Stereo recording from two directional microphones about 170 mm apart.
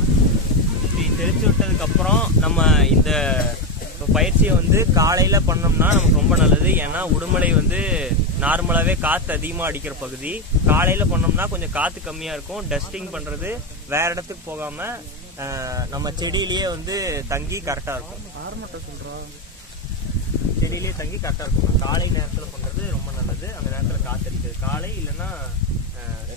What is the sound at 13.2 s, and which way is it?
Speech, 10° right (ahead or behind).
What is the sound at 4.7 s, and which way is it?
Speech, 20° right (ahead or behind).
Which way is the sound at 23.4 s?
15° left (ahead or behind).